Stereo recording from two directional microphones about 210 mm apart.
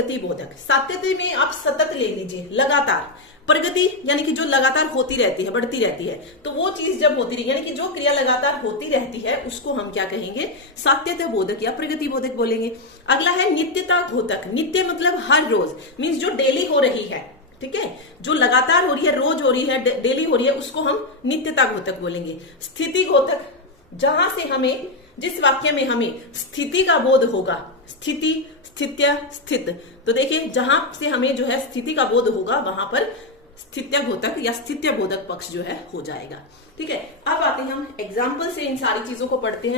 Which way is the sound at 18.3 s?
55° left (ahead or behind).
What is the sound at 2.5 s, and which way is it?
A woman's voice, 60° left (ahead or behind).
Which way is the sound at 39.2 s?
65° left (ahead or behind).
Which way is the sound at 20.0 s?
60° left (ahead or behind).